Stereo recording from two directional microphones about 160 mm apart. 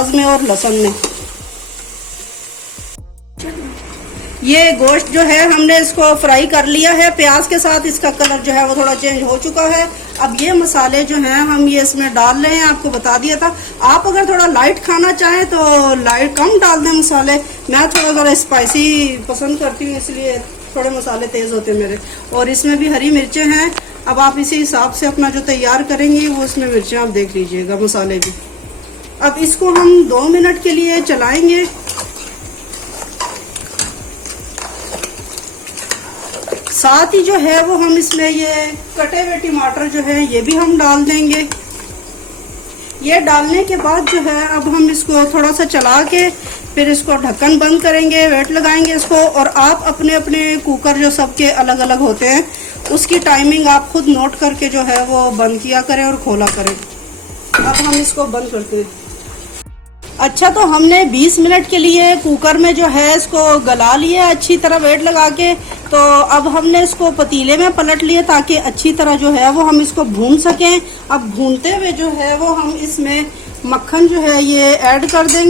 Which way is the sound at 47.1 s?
70° left (ahead or behind).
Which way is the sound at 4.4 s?
65° left (ahead or behind).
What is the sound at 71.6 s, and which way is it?
Speech, 50° left (ahead or behind).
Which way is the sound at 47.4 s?
55° left (ahead or behind).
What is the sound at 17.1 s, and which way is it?
Dishes, 55° left (ahead or behind).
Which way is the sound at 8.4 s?
55° left (ahead or behind).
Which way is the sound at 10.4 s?
60° left (ahead or behind).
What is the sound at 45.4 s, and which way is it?
A man's voice, 65° left (ahead or behind).